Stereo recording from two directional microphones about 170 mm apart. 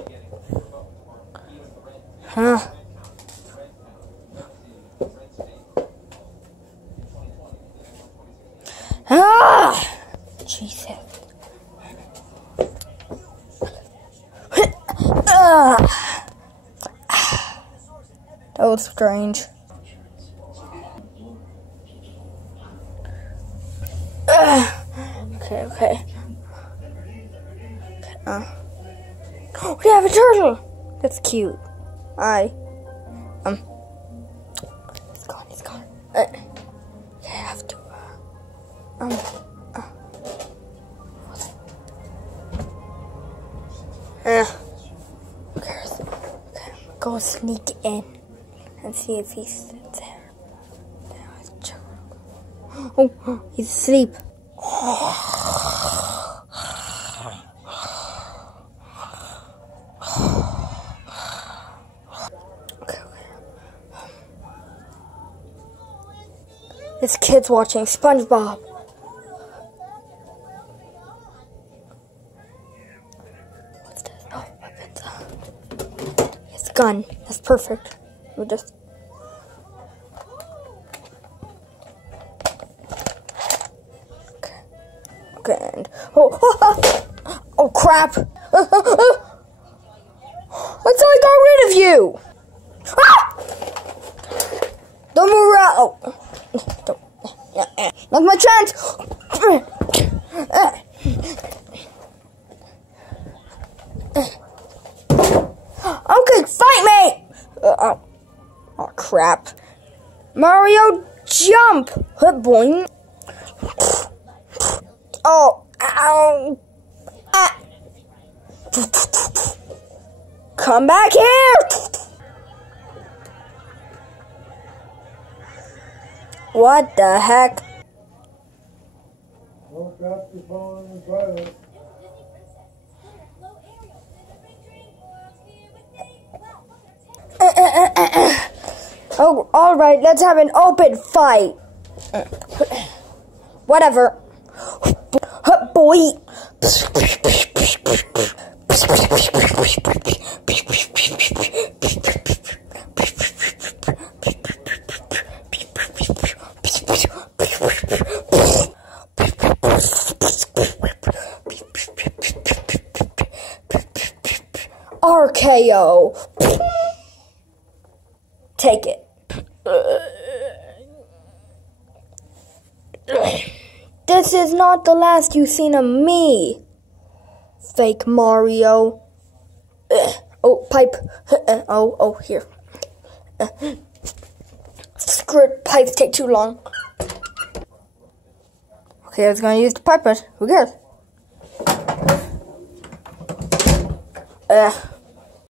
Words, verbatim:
Huh? Ah! Jesus. Ah! That was strange. Ah! Okay, okay. Uh. Oh, we have a turtle! That's cute. I. Um. It's gone, it's gone. Uh, okay, I have to. Uh, um. Uh. Uh. Okay, okay. Go sneak in and see if he's there. Oh, he's asleep. This kid's watching SpongeBob. What's this? Oh, weapons. It's a gun. That's perfect. We'll just. Okay. Okay. And oh, oh crap! I thought I got rid of you. Ah! Don't move around. Oh. Not my chance! Okay, fight me! Uh, oh. Oh, crap. Mario, jump! Boing. Oh, ow. Ah. Come back here! What the heck? Don't drop your phone in the toilet. Uh, uh, uh, uh. Oh, all right. Let's have an open fight. Whatever. Boy. R K O. Take it. This is not the last you've seen of me, fake Mario. Oh, pipe. Oh, oh, here. Screw it. Pipes take too long. Okay, I was gonna use the pipe, but who cares? Uh.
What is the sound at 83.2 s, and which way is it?
Mechanisms, 50° right (ahead or behind).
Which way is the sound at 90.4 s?
10° right (ahead or behind).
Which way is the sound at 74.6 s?
20° right (ahead or behind).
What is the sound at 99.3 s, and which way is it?
Dog, 20° right (ahead or behind).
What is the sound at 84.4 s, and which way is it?
Music, 10° right (ahead or behind).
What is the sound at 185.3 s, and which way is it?
A woman's voice, 10° right (ahead or behind).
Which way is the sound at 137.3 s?
20° right (ahead or behind).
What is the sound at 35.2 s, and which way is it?
Whispering, 15° left (ahead or behind).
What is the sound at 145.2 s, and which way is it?
Speech, 15° right (ahead or behind).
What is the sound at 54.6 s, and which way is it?
Snoring, 15° right (ahead or behind).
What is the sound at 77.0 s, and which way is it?
A woman's voice, 15° right (ahead or behind).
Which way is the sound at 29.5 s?
Centre (ahead or behind).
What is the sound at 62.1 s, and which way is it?
Whispering, 15° right (ahead or behind).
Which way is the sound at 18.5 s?
15° right (ahead or behind).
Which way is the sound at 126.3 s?
10° right (ahead or behind).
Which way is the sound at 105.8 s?
10° right (ahead or behind).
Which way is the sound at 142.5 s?
5° right (ahead or behind).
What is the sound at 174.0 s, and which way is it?
A woman's voice, 15° right (ahead or behind).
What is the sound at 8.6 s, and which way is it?
Wail, 5° right (ahead or behind).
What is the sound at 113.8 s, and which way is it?
Dog, 20° right (ahead or behind).